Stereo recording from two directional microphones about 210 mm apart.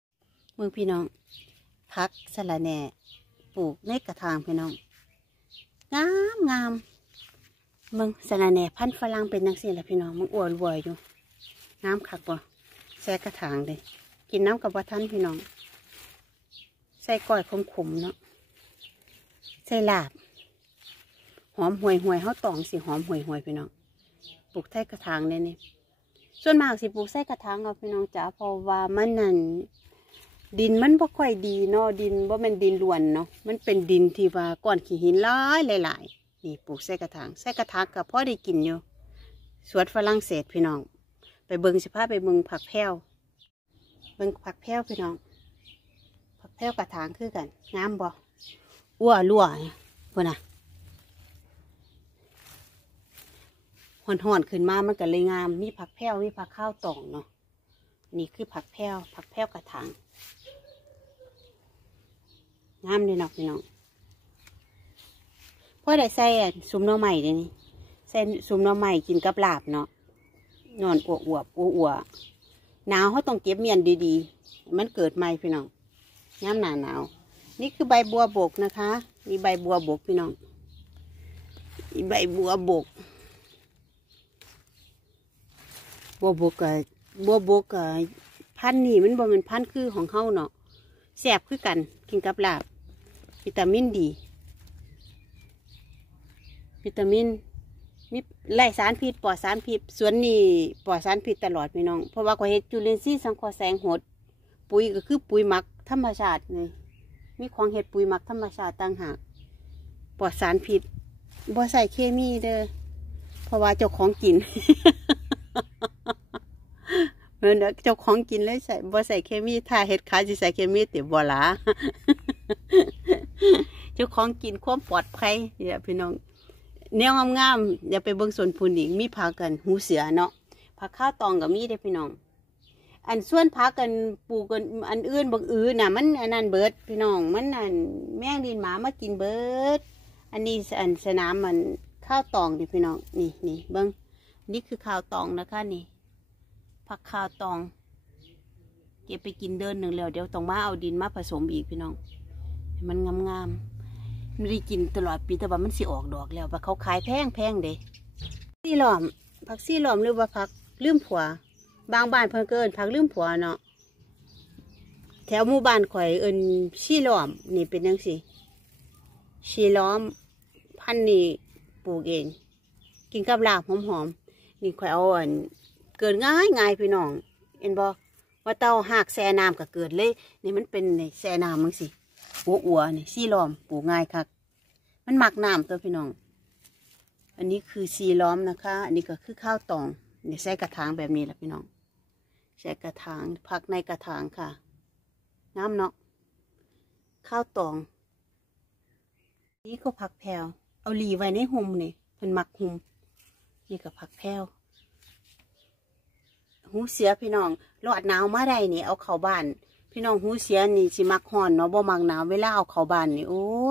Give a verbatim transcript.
มือพี่น้องพักสะระแหน่ปลูกในกระถางพี่น้องงามงามมึงสะระแหน่พันธุ์ฝรั่งเป็นนักเสียแหละพี่น้องมึงอวดรวยอยู่งามคักบ่แซ่กระถางเลยกินน้ำกับวัฒนพี่น้องใส่ก้อยขมๆเนาะใส่ลาบหอมห่วยห่วยเขาตองสิหอมห่วยห่วยพี่น้องปลูกใส่กระถางเนี่ยนี่ส่วนมากสิปลูกใส่กระถางเอาพี่น้องจ๋าเพราะว่ามันนั่นดินมันบ่ค่อยดีเนาะดินว่ามันดินล้วนเนาะมันเป็นดินที่ว่าก้อนขี้หินหลายหลายๆนี่ปลูกใส่กระถางใส่กระถางกับพ่อได้กินอยู่สวนฝรั่งเศสพี่น้องไปเบิ่งสิพาไปเบิ่งผักแพรวเบิ่งผักแพรวพี่น้องผักแพรวกระถางคือกันงามบ่อ้วรั่วพุ่นน่ะห่อนๆขึ้นมามันก็เลยงามมีผักแพรวมีผักข้าวตองเนาะนี่คือผักแพรวผักแพรวกระถางงามเลยเนาะพี่น้องพ่อได้ใส่ซุมหน่อไม้เลยนี่ใส่ซุมหน่อไม้กินกับลาบเนาะนอนอ้วกอ้วกอ้วกหนาวเขาต้องเก็บเมียนดีๆมันเกิดใหม่พี่น้องย้ำหนาหนาวนี่คือใบบัวบกนะคะมีใบบัวบกพี่น้องมีใบบัวบกบัวบกกับบัวบกกับพันธุ์นี่มันบ่เป็นพันธุ์คือของเขาเนาะแสบคือกันกินกับลาบวิตามินดีวิตามินมีไล่สารพิษปลอดสารพิษสวนนี่ปลอดสารพิษตลอดพี่น้องเพราะว่าก็เฮ็ดจุลินทรีย์สังเคราะห์แสงหดปุ๋ยก็คือปุ๋ยหมักธรรมชาตินี่มีของเฮ็ดปุ๋ยหมักธรรมชาติต่างหากปลอดสารพิษบ่ใส่เคมีเด้อเพราะว่าเจ้าของกินเมื่อเจ้าของกินเลยใส่บ่ใส่เคมีถ้าเฮ็ดขายสิใส่เคมีเตี๋ยวบ่หลาเจ้าของกินความปลอดภัยเนี่ยพี่น้องแนวงามๆอย่าไปเบิ่งสวนพูนอีกมีผักกันหูเสือเนาะผักข้าวตองกับมีได้พี่น้องอันส่วนผักกันปลูกกันอันอื่นบางอื่นน่ะมันอันนั้นเบิดพี่น้องมันอันแมงดินหมามากินเบิดอันนี้อันสนามมันข้าวตองดิพี่น้องนี่นี่เบิ่งนี่คือข้าวตองนะคะนี่ผักข้าวตองเก็บไปกินเดินหนึ่งแล้วเดี๋ยวต้องมาเอาดินมาผสมอีกพี่น้องมันงามๆไม่ได้กินตลอดปีแต่ว่ามันสิออกดอกแล้วว่าเขาขายแพงแพงเด้ซี่หลอมผักซี่หลอมหรือว่าผักลืมผัวบางบ้านเพิ่งเกินผักลืมผัวเนาะแถวหมู่บ้านข่อยเอิญซี่หลอมนี่เป็นยังสิซี่หลอมพันนี่ปลูกเองกินกับลาบหอมๆนี่ข่อยเอาอันเกิดง่ายง่ายพี่น้องเห็นบ่ว่าเต้าหักแซ่น้ำก็เกิดเลยนี่มันเป็นในแซ่น้ำมั้งสิหัวอัวนี่ซี่ล้อมปลูกง่ายคักมันหมักน้ำตัวพี่น้องอันนี้คือซี่ล้อมนะคะอันนี้ก็คือข้าวตองนี่ใส่กระถางแบบนี้แหละพี่น้องใส่กระถางพักในกระถางค่ะน้ำเนาะข้าวตองนี่ก็ผักแพรวเอาหลีไว้ในหุ่มนี่เป็นหมักหุ่มนี่ก็ผักแพรวหูเสียพี่น้องรอดหนาวมาได้นี่เอาเข้าบ้านพี่น้องหูเสียนี่สิมักห่อนเนาะบ่มักหนาวเวลาเอาเข้าบ้านนี่โอ้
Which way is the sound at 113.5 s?
15° right (ahead or behind).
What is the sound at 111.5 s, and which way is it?
Speech, 20° right (ahead or behind).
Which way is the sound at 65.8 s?
10° right (ahead or behind).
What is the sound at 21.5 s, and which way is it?
Speech, centre (ahead or behind).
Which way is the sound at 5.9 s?
5° right (ahead or behind).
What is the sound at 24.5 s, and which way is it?
Speech, 5° right (ahead or behind).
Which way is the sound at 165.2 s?
5° right (ahead or behind).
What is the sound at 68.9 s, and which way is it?
Speech, 10° right (ahead or behind).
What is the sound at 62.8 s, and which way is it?
Speech, 10° right (ahead or behind).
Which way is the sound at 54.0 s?
Centre (ahead or behind).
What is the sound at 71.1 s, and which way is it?
Speech, 15° right (ahead or behind).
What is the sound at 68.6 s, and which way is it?
Speech, 30° right (ahead or behind).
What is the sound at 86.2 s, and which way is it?
Speech, 20° right (ahead or behind).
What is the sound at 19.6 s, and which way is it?
Speech, 10° right (ahead or behind).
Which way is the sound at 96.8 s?
Centre (ahead or behind).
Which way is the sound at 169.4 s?
5° right (ahead or behind).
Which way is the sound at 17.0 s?
10° right (ahead or behind).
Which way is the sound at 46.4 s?
5° right (ahead or behind).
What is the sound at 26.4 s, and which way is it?
Speech, 5° left (ahead or behind).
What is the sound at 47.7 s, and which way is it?
Speech, 5° right (ahead or behind).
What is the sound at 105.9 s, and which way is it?
Speech, 20° right (ahead or behind).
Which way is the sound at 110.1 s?
5° right (ahead or behind).